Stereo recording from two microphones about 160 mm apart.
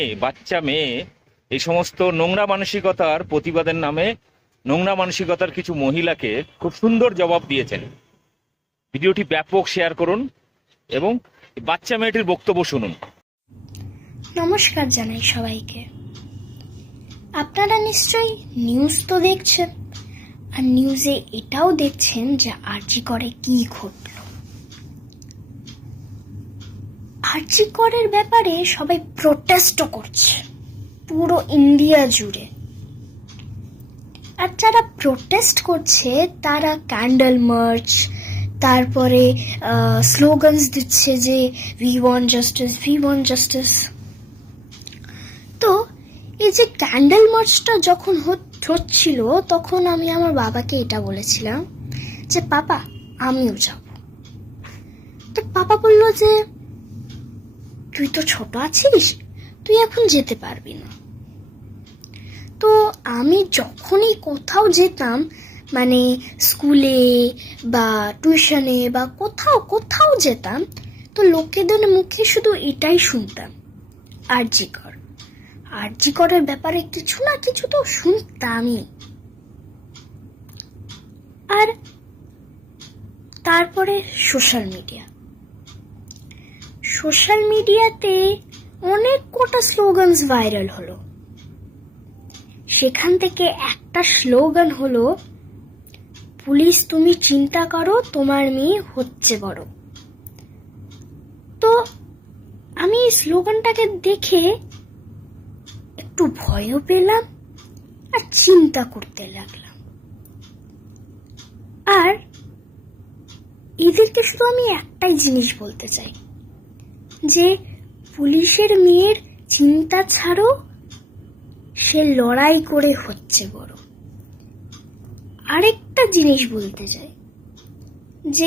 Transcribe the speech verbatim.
বাচ্চা মেয়ে এই সমস্ত নোংরা মানসিকতার প্রতিবাদের নামে নোংরা মানসিকতার কিছু মহিলাকে খুব সুন্দর জবাব দিয়েছেন। ভিডিওটি ব্যাপক শেয়ার করুন এবং বাচ্চা মেয়েটির বক্তব্য শুনুন। নমস্কার জানাই সবাইকে। আপনারা নিশ্চয়ই নিউজ তো দেখছেন, আর নিউজে এটাও দেখছেন যে আরজি করে কি ঘটল। আরজি করের ব্যাপারে সবাই প্রোটেস্টও করছে পুরো ইন্ডিয়া জুড়ে। আর যারা প্রোটেস্ট করছে তারা ক্যান্ডেল মার্চ, তারপরে স্লোগানস দিচ্ছে যে we want justice, we want justice. তো এই যে ক্যান্ডেল মার্চটা যখন হচ্ছিল তখন আমি আমার বাবাকে এটা বলেছিলাম যে পাপা আমিও যাব। তো পাপা বলল যে তুই তো ছোট আছিস, তুই এখন যেতে পারবি না। তো আমি যখনই কোথাও যেতাম, মানে স্কুলে বা টিউশনে বা কোথাও কোথাও যেতাম, তো লোকেদের মুখে শুধু এটাই শুনতাম, আরজি কর, আরজি করের ব্যাপারে কিছু না কিছু তো শুনতামই। আর তারপরে সোশ্যাল মিডিয়া সোশ্যাল মিডিয়াতে অনেক কটা স্লোগানস ভাইরাল হলো। সেখান থেকে একটা স্লোগান হলো, পুলিশ তুমি চিন্তা করো তোমার মেয়ে হচ্ছে বড়। তো আমি এই স্লোগানটাকে দেখে একটু ভয়ও পেলাম আর চিন্তা করতে লাগলাম। আর এদেরকে শুধু আমি একটাই জিনিস বলতে চাই যে পুলিশের মেয়ের চিন্তা ছাড়ো, সে লড়াই করে হচ্ছে বড়। আরেকটা জিনিস বলতে চাই যে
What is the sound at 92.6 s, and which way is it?
A woman's voice, 10° left (ahead or behind).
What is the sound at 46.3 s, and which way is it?
Speech, 15° left (ahead or behind).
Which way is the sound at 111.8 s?
15° left (ahead or behind).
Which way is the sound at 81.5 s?
10° left (ahead or behind).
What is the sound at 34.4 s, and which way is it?
A child's voice, 15° left (ahead or behind).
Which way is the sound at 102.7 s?
10° left (ahead or behind).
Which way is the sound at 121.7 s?
10° left (ahead or behind).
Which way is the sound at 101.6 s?
10° left (ahead or behind).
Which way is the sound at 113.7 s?
15° left (ahead or behind).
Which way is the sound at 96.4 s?
10° left (ahead or behind).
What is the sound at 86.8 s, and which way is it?
A woman's voice, 15° left (ahead or behind).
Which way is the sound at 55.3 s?
20° left (ahead or behind).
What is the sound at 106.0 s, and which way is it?
A woman's voice, 10° left (ahead or behind).